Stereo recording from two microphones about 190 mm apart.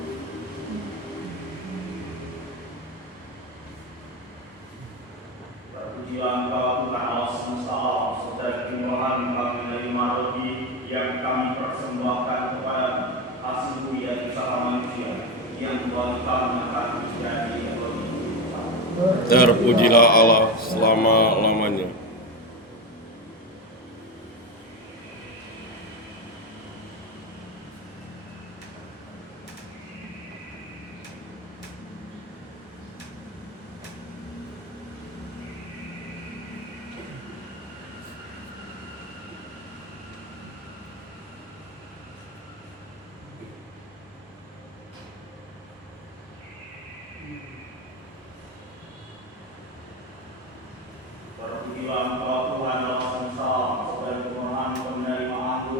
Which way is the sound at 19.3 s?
50° left (ahead or behind).